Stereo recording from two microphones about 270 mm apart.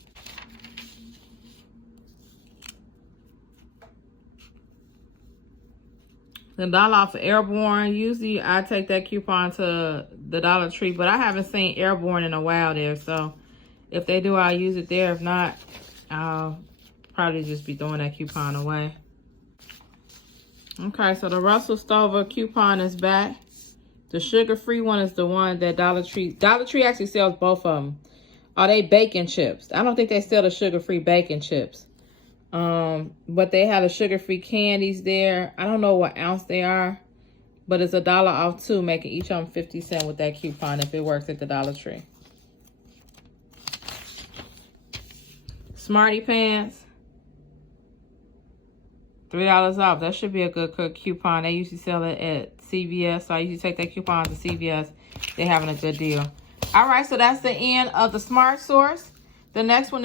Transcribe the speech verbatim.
The dollar off of Airborne. Usually I take that coupon to the Dollar Tree, but I haven't seen Airborne in a while there. So if they do, I'll use it there. If not, I'll probably just be throwing that coupon away. Okay, so the Russell Stover coupon is back. The sugar-free one is the one that Dollar Tree... Dollar Tree actually sells both of them. Are they bacon chips? I don't think they sell the sugar-free bacon chips. Um, but they have the sugar-free candies there. I don't know what ounce they are, but it's a dollar off too, making each of them fifty cents with that coupon if it works at the Dollar Tree. Smarty Pants, three dollars off. That should be a good, good coupon. They usually sell it at C V S, so I usually take that coupon to C V S. They're having a good deal. All right, so that's the end of the Smart Source. The next one is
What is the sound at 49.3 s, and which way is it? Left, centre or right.
Speech, centre.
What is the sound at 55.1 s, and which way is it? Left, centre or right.
Speech, centre.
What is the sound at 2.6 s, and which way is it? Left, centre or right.
Scissors, centre.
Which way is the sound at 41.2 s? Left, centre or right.
Centre.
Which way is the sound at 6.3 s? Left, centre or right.
Centre.